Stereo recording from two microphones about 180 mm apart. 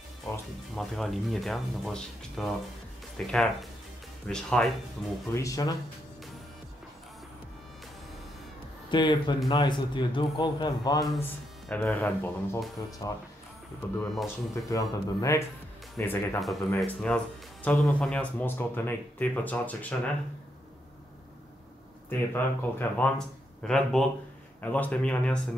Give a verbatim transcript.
als materiale media, dan was ik de, de kaart was hype, de move positionen. Typ nice att du kollar för Vans eller Red Bull, om så ska Типа да е машин, тъй като ям път Б М X, не сега ям път Б М X, няма цял дума фан аз Москва от не, типа чачък ще не, типа колка Vans, Red Bull, едва ще мира няма се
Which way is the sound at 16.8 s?
5° left (ahead or behind).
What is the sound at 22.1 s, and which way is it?
Speech, 10° left (ahead or behind).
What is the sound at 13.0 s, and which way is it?
Speech, 20° left (ahead or behind).